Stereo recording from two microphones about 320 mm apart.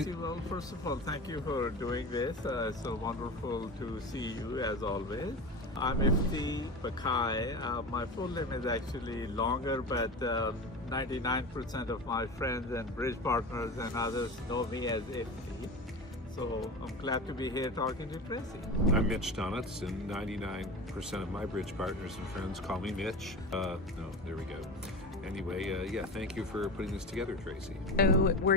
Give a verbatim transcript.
Well, first of all, thank you for doing this. Uh, it's so wonderful to see you as always. I'm Ifti Bakai. Uh, my full name is actually longer, but uh, ninety-nine percent of my friends and bridge partners and others know me as Ifti. So I'm glad to be here talking to Tracy. I'm Mitch Donitz, and ninety-nine percent of my bridge partners and friends call me Mitch. Uh, no, there we go. Anyway, uh, yeah, thank you for putting this together, Tracy. So we're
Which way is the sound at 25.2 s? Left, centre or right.
Centre.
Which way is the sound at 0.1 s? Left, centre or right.
Centre.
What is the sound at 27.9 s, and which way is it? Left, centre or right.
Speech, left.